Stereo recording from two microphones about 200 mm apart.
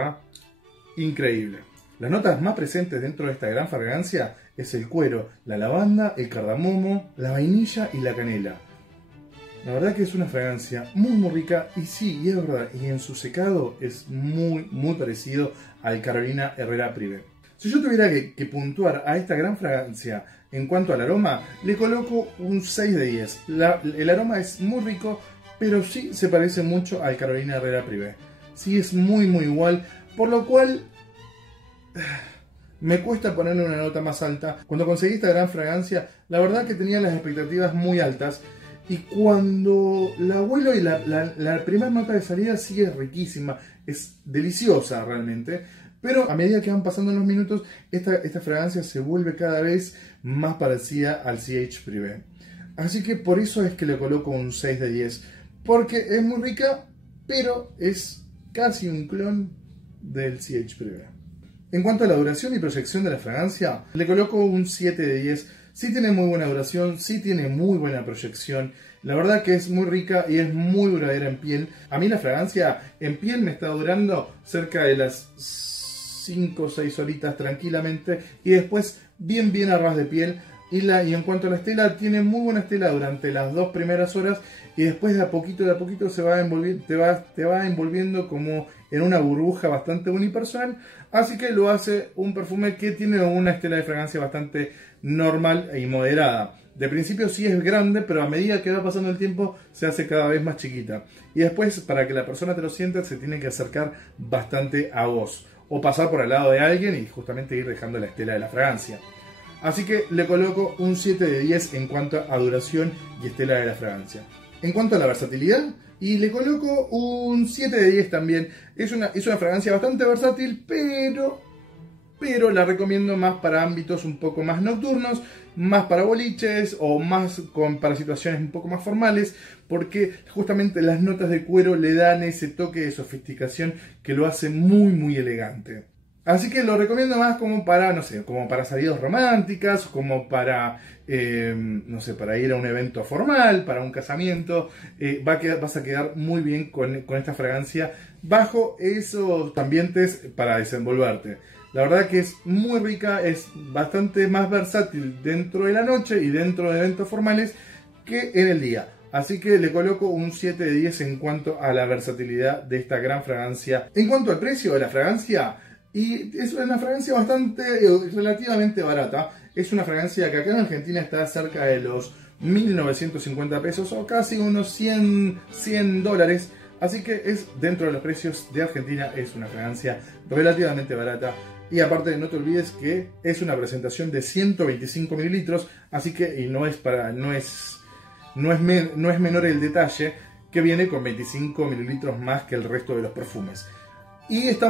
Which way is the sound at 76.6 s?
20° right (ahead or behind).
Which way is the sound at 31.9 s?
10° right (ahead or behind).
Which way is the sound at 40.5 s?
15° right (ahead or behind).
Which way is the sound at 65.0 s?
15° right (ahead or behind).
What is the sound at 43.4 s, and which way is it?
A man's voice, 15° right (ahead or behind).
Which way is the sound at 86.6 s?
15° right (ahead or behind).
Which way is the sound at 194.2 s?
15° right (ahead or behind).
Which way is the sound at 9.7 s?
15° right (ahead or behind).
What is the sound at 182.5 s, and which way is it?
Speech, 15° right (ahead or behind).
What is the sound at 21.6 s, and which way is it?
Speech, 10° right (ahead or behind).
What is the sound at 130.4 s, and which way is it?
A man's voice, 10° right (ahead or behind).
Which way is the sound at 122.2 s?
Centre (ahead or behind).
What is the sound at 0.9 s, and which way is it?
Speech, 10° right (ahead or behind).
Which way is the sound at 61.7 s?
15° right (ahead or behind).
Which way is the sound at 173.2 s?
10° right (ahead or behind).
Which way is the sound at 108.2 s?
10° right (ahead or behind).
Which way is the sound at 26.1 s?
15° right (ahead or behind).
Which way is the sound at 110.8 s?
20° right (ahead or behind).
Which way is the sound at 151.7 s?
10° right (ahead or behind).